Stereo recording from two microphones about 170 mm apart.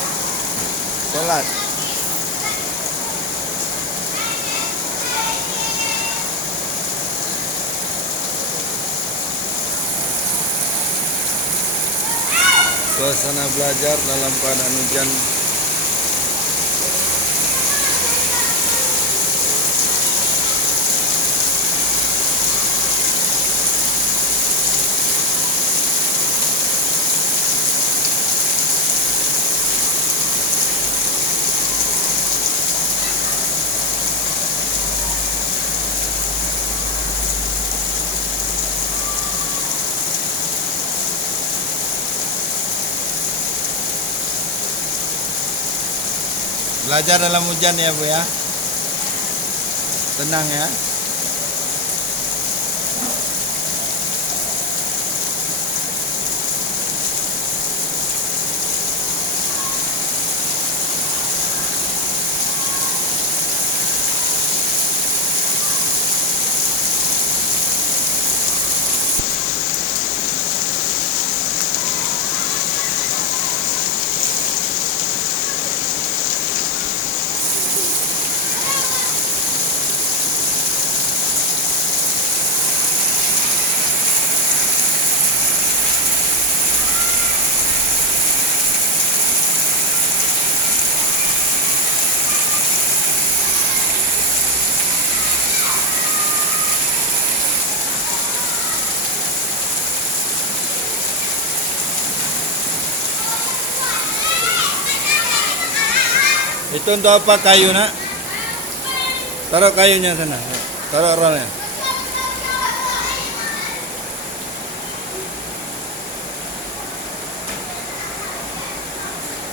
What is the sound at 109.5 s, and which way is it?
Speech, 35° right (ahead or behind).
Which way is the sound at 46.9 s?
35° right (ahead or behind).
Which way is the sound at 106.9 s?
45° right (ahead or behind).